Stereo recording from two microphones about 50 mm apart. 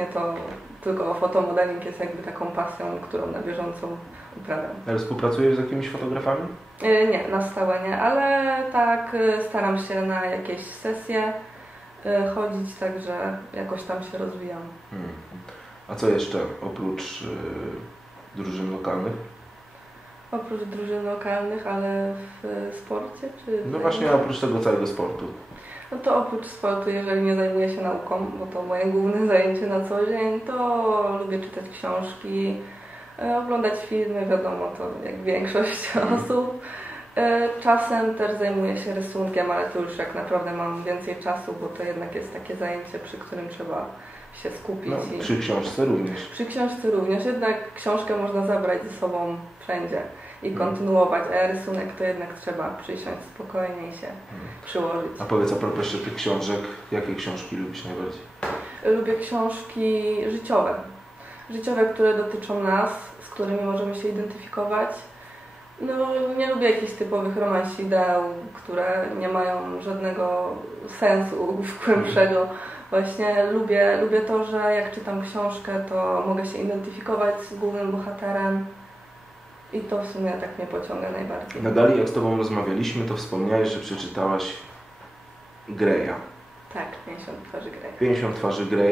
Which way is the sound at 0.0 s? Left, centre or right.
Right.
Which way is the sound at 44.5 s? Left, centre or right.
Right.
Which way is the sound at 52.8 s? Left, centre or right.
Right.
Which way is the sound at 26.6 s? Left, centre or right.
Right.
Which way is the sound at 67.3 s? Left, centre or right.
Right.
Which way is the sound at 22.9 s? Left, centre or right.
Right.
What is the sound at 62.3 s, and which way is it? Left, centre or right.
Speech, right.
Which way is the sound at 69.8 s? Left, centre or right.
Right.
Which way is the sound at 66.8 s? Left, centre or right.
Right.